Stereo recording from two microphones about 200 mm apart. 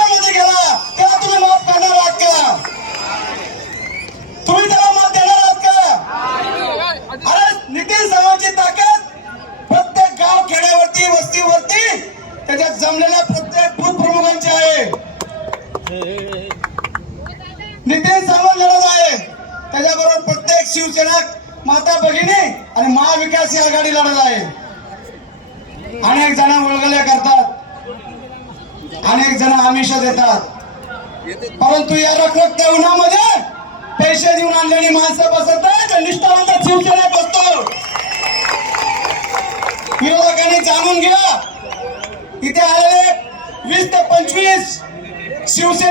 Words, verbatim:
गेला त्याला तुम्ही माफ करणार आहात का? तुम्ही त्याला माफ देणार आहात का? अरे नितीन सावंतची ताकद प्रत्येक गाव खेड्यावरती वस्तीवरती त्याच्यात जमलेल्या प्रत्येक बूथ प्रमुखांची आहे. नितीन सावंत लढत आहे, त्याच्याबरोबर प्रत्येक शिवसेना माता भगिनी आणि महाविकास आघाडी लढत आहे. अनेक जण वळगल्या करतात, अनेक जण आमिष देतात, परंतु या रखरखत्या उन्हामध्ये पैसे देऊन आणलेली माणसं बसत आहेत, निष्ठावंत शिवसेनेत बसतो. विरोधकांनी जाणून घ्या, इथे आलेले वीस ते पंचवीस शिवसेना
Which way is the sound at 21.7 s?
40° left (ahead or behind).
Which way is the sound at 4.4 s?
40° left (ahead or behind).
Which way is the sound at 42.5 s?
40° left (ahead or behind).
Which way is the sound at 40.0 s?
40° left (ahead or behind).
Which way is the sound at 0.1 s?
40° left (ahead or behind).